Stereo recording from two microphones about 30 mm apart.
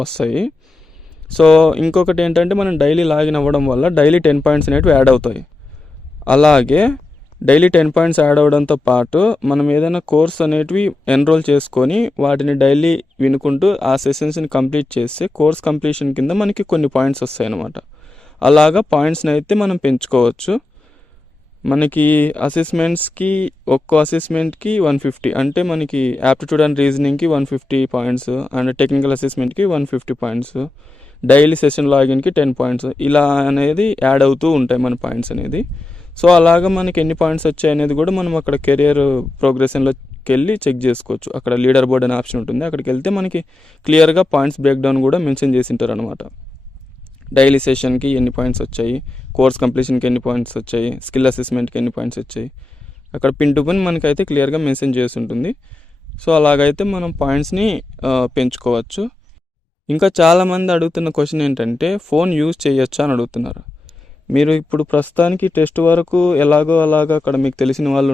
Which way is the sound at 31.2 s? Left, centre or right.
Left.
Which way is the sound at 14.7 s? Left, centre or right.
Left.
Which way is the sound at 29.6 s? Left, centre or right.
Left.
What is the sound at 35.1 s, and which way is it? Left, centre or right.
Speech, left.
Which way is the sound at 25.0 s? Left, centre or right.
Left.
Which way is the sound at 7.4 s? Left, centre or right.
Left.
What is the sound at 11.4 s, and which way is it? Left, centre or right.
Speech, left.